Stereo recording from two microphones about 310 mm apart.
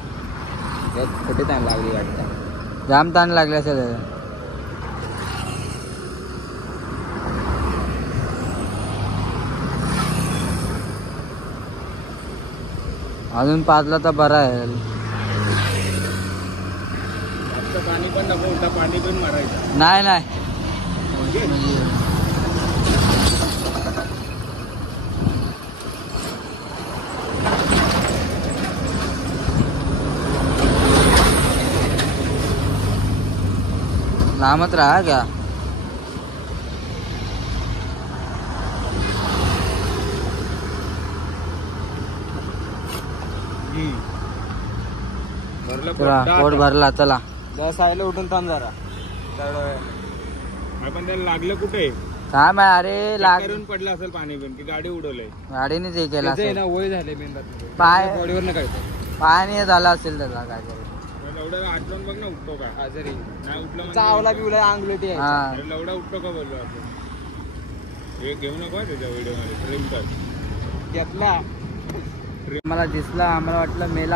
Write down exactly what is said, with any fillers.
कुठे ताण लागली वाटतं, जाम ताण लागले असेल. अजून पाचला तर बरा आहे. पाणी पण नको होता, पाणी पण मारायचं नाही. नाही लांबच राहा क्या. पोट भरला. चला जरा साईडला उठून थांब जरा. पण त्याला लागलं कुठे काय माय. अरे लागून पडलं असेल पाणी पण की गाडी उडवलंय. गाडीनेच हे केलं असेल ना. वय झाले पाय बॉडीवर न काय पाणी झालं असेल त्याला काय तरी. लवडा हात जाऊन बघ ना उठतो का. आजारी नाही उठलं चावला बिवला अंगलटी. लवडा उठतो का बोललो आपण. हे घेऊ नको त्याच्या व्हिडिओ मध्ये ट्रिम कर घेतला. मला दिसला, आम्हाला वाटलं मेला.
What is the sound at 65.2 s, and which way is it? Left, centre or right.
Speech, centre.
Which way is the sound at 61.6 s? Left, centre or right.
Left.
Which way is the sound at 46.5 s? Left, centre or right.
Centre.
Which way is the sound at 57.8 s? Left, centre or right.
Centre.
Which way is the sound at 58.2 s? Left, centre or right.
Left.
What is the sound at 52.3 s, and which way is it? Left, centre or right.
Speech, centre.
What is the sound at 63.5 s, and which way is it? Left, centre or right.
Speech, left.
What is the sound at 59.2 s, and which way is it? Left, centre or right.
Speech, centre.